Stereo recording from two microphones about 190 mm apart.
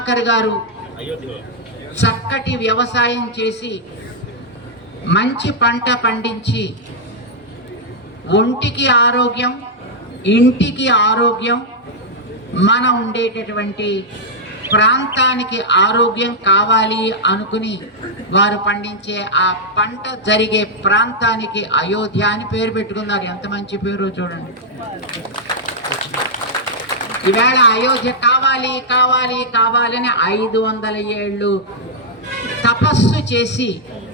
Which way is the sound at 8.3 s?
65° left (ahead or behind).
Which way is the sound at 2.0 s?
65° left (ahead or behind).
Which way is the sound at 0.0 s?
70° left (ahead or behind).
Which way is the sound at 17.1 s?
70° left (ahead or behind).